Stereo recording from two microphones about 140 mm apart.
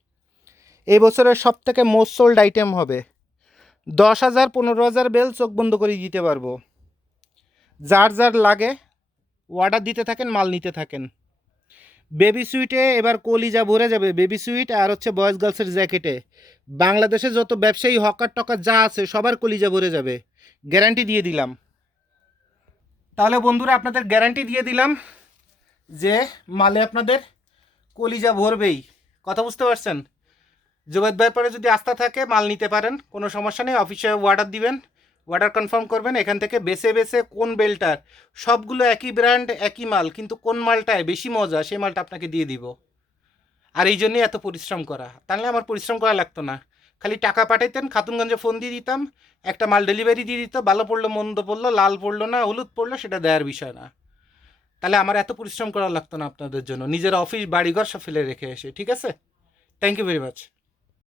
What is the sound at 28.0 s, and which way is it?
Speech, 30° left (ahead or behind).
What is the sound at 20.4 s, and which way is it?
Speech, 25° right (ahead or behind).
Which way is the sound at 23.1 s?
15° right (ahead or behind).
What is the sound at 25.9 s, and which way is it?
Speech, 25° left (ahead or behind).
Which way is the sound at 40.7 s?
Centre (ahead or behind).